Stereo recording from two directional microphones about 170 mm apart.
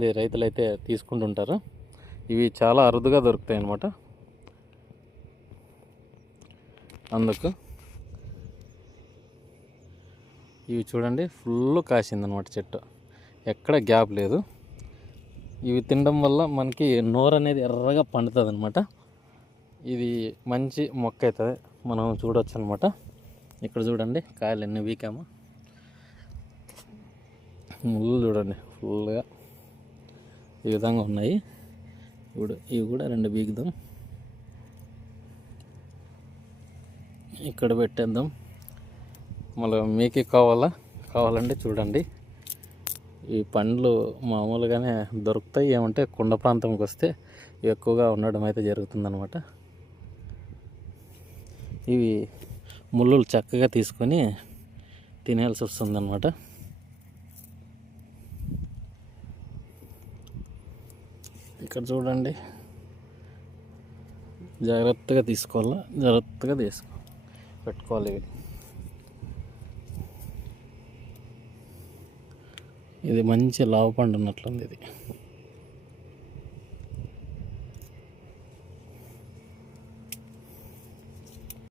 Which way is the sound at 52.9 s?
45° right (ahead or behind).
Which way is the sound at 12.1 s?
10° right (ahead or behind).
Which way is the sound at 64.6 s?
25° right (ahead or behind).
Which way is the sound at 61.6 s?
15° right (ahead or behind).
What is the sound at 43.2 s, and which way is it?
Speech, 30° right (ahead or behind).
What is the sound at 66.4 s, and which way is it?
Speech, 15° right (ahead or behind).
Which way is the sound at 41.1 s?
10° right (ahead or behind).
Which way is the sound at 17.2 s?
45° left (ahead or behind).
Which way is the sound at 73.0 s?
40° right (ahead or behind).